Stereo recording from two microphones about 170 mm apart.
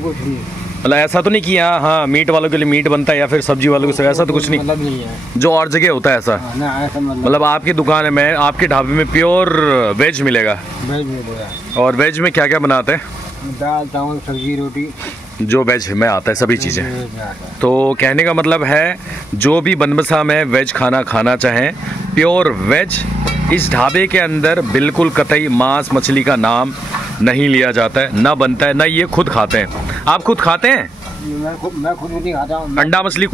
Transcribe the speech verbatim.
कुछ नहीं, मतलब ऐसा तो नहीं कि यहाँ हाँ मीट वालों के लिए मीट बनता है या फिर सब्जी वालों के, ऐसा तो कुछ नहीं, मतलब नहीं है जो और जगह होता है ऐसा। ना ऐसा मतलब, मतलब आपकी दुकान में, आपके ढाबे में प्योर वेज मिलेगा। वेज मिलेगा। और वेज में क्या क्या बनाते हैं? दाल चावल सब्जी रोटी, जो वेज में आता है सभी चीज़ें। तो कहने का मतलब है जो भी बनबसा में वेज खाना खाना चाहें, प्योर वेज, इस ढाबे के अंदर बिल्कुल कतई मांस मछली का नाम नहीं लिया जाता है, ना बनता है, ना ये खुद खाते हैं। आप खुद खाते हैं? मैं खुद मैं खुद नहीं खाता हूँ। अंडा मछली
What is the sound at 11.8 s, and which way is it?
Speech, 5° left (ahead or behind).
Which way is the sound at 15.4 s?
15° left (ahead or behind).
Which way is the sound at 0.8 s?
10° left (ahead or behind).